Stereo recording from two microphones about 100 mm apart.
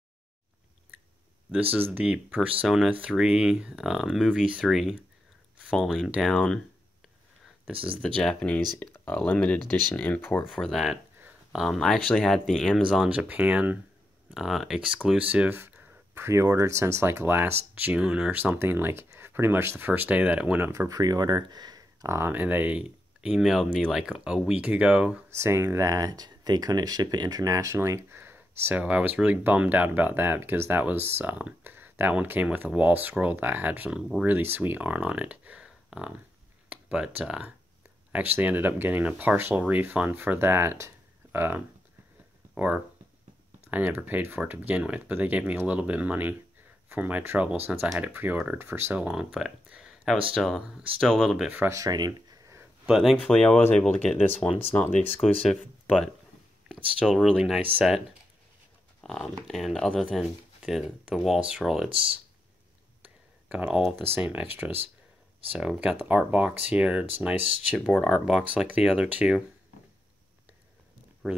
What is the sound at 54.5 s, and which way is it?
Speech, 20° left (ahead or behind).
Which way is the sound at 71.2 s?
15° right (ahead or behind).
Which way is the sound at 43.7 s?
15° right (ahead or behind).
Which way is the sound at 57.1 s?
Centre (ahead or behind).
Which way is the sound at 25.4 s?
25° right (ahead or behind).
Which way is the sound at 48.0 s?
15° right (ahead or behind).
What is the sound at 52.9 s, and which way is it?
Speech, centre (ahead or behind).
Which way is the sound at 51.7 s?
40° right (ahead or behind).